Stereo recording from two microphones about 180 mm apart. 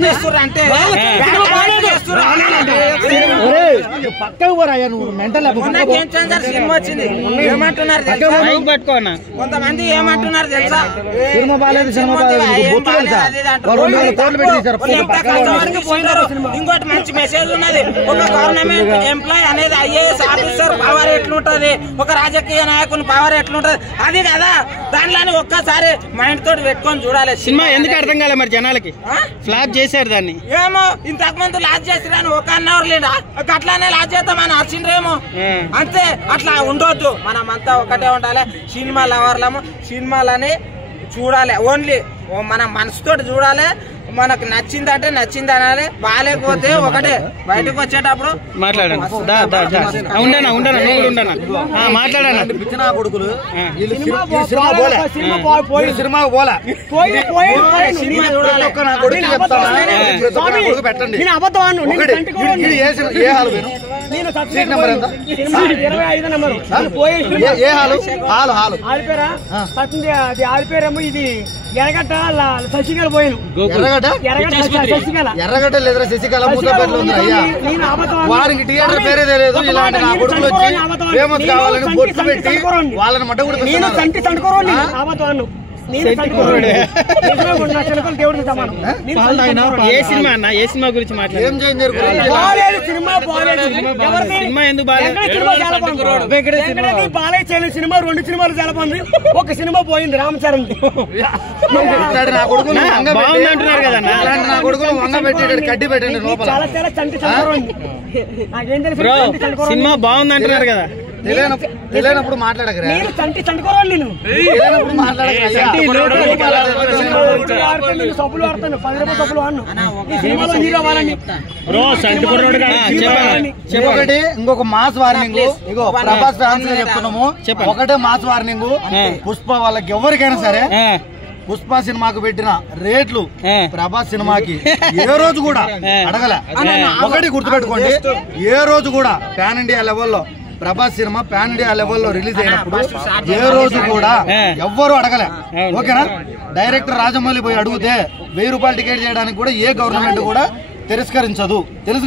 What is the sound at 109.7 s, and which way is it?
Speech, 90° left.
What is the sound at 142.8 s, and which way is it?
Speech, 20° left (ahead or behind).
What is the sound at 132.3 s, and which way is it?
Speech, 20° left (ahead or behind).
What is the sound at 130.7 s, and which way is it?
Speech, 60° left (ahead or behind).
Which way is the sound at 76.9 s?
25° left (ahead or behind).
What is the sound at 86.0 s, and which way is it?
Speech, 90° left.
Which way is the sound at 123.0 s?
65° left (ahead or behind).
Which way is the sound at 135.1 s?
20° left (ahead or behind).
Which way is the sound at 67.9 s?
20° left (ahead or behind).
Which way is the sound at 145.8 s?
20° left (ahead or behind).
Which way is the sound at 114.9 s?
25° left (ahead or behind).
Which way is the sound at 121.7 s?
35° right (ahead or behind).